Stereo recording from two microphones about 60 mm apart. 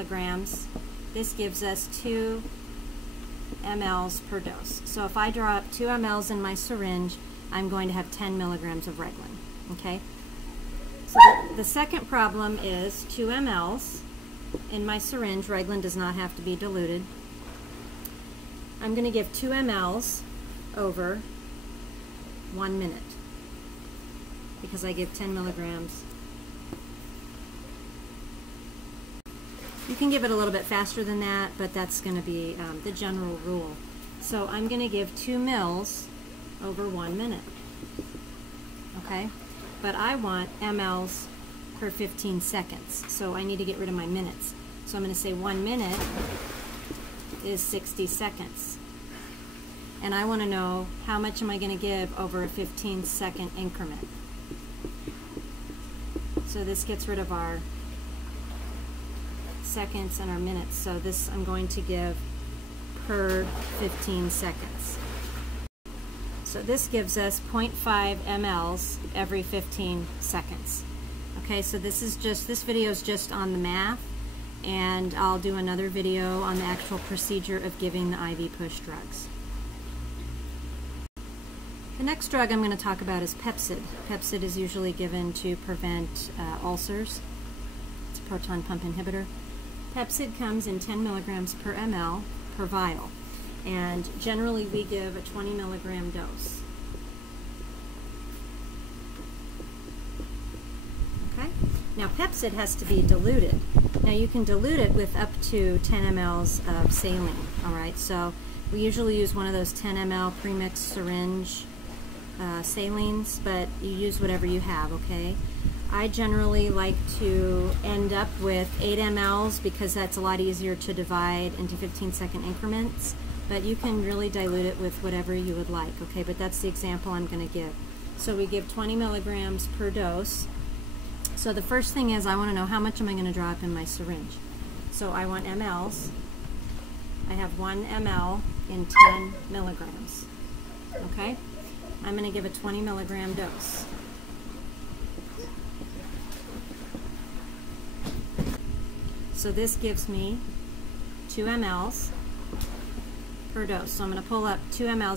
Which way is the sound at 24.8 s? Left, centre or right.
Right.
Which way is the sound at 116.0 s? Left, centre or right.
Right.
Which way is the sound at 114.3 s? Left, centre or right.
Right.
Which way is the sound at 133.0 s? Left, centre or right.
Right.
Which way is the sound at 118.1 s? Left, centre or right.
Right.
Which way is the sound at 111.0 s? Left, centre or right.
Right.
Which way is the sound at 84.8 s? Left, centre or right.
Right.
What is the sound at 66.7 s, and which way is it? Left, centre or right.
A woman's voice, right.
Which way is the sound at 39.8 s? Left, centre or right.
Right.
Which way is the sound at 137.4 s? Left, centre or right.
Right.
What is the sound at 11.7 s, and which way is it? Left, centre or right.
Speech, right.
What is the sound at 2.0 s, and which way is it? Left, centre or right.
A woman's voice, right.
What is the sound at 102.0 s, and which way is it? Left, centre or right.
Speech, right.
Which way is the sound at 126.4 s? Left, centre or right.
Right.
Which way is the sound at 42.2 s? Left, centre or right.
Right.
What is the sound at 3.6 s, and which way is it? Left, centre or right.
A woman's voice, right.